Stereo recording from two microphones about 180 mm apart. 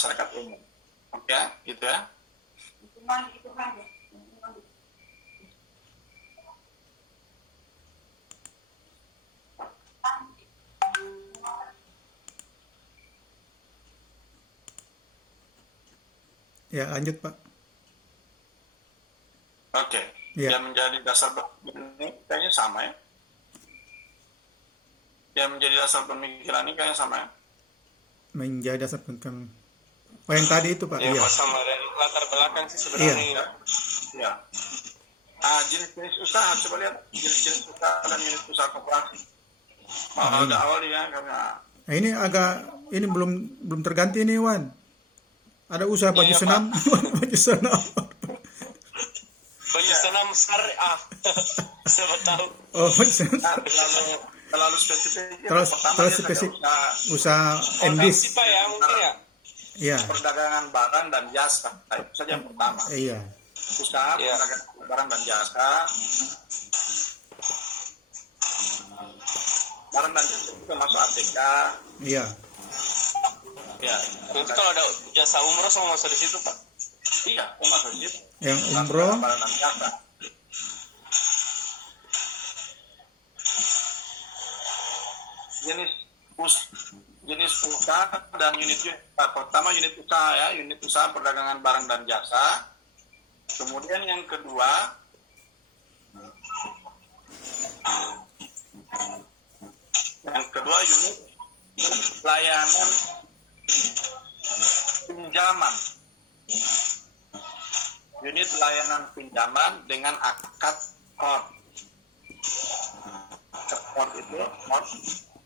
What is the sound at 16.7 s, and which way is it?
Speech, 10° right (ahead or behind).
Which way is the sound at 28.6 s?
15° right (ahead or behind).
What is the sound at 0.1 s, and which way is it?
Speech, 20° left (ahead or behind).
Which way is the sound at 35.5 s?
15° left (ahead or behind).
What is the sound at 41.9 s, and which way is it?
A man's voice, 15° right (ahead or behind).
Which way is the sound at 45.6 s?
15° right (ahead or behind).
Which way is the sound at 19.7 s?
15° left (ahead or behind).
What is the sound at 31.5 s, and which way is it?
Speech, 50° left (ahead or behind).